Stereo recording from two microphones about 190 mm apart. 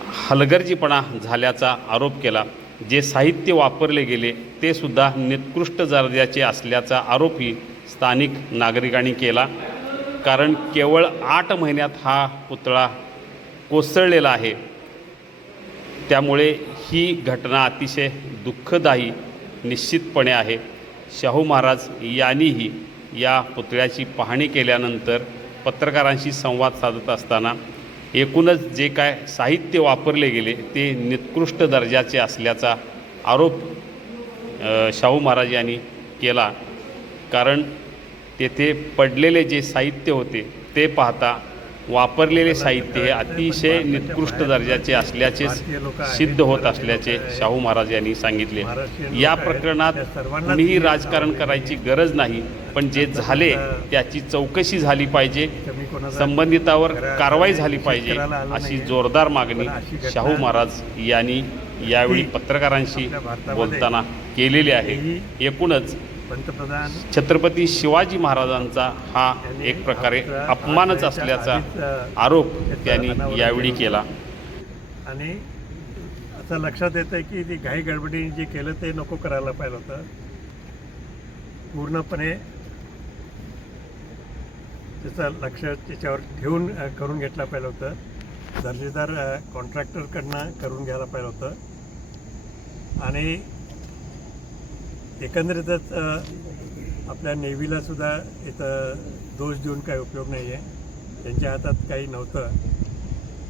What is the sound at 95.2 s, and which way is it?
Speech, 10° left (ahead or behind).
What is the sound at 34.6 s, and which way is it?
A man's voice, centre (ahead or behind).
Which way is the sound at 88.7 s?
15° left (ahead or behind).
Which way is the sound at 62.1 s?
Centre (ahead or behind).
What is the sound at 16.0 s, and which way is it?
A man's voice, centre (ahead or behind).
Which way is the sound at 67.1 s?
Centre (ahead or behind).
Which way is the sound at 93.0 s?
10° left (ahead or behind).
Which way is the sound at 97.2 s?
15° left (ahead or behind).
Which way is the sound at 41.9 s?
Centre (ahead or behind).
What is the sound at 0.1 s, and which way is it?
A man's voice, centre (ahead or behind).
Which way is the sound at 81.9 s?
10° left (ahead or behind).